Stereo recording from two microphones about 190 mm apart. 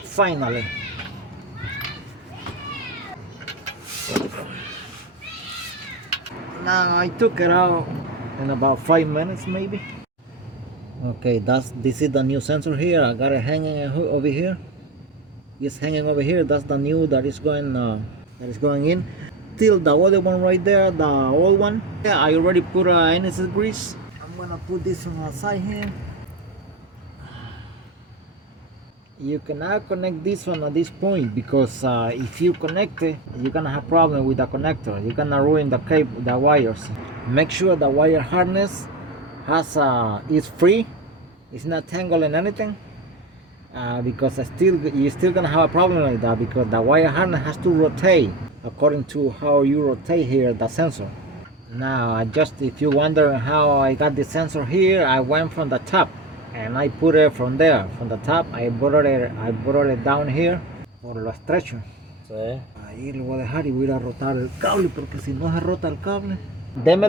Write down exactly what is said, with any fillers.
Finally. Now I took it out in about five minutes maybe. Okay, that's this is the new sensor here. I got it hanging over here. It's hanging over here. That's the new that is going uh, that is going in. Still the other one right there, the old one. Yeah, I already put uh, N S S grease. I'm gonna put this on the side here. You cannot connect this one at this point because uh, if you connect it, you're gonna have problem with the connector. You're gonna ruin the cable, the wires. Make sure the wire harness has uh, is free. It's not tangled in anything. Uh, because I still you're still gonna have a problem like that because the wire harness has to rotate according to how you rotate here the sensor. Now, I just if you wonder how I got the sensor here, I went from the top. And I put it from there, from the top. I brought it, I brought it down here por lo estrecho. Sí. Ahí lo voy a dejar y voy a rotar el cable porque si no se rota el cable. Deme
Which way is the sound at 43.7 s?
70° right (ahead or behind).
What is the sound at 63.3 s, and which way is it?
Speech, 60° right (ahead or behind).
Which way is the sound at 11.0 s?
70° right (ahead or behind).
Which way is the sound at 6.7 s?
70° right (ahead or behind).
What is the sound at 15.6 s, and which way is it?
Speech, 70° right (ahead or behind).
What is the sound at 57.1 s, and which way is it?
Speech, 65° right (ahead or behind).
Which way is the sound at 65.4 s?
45° right (ahead or behind).